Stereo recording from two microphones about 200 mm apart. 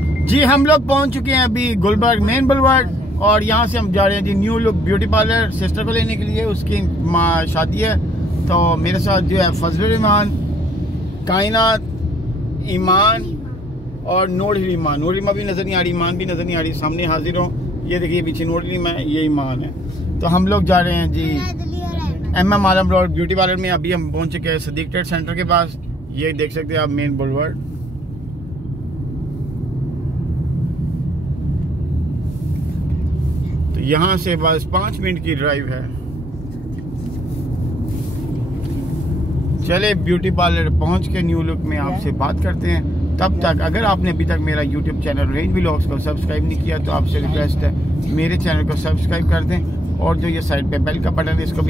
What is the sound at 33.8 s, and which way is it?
Speech, 45° right (ahead or behind).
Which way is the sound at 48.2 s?
5° left (ahead or behind).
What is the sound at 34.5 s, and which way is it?
Speech, 45° right (ahead or behind).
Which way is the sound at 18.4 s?
25° left (ahead or behind).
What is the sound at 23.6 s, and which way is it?
Speech, 55° right (ahead or behind).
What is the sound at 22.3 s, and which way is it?
Speech, 5° left (ahead or behind).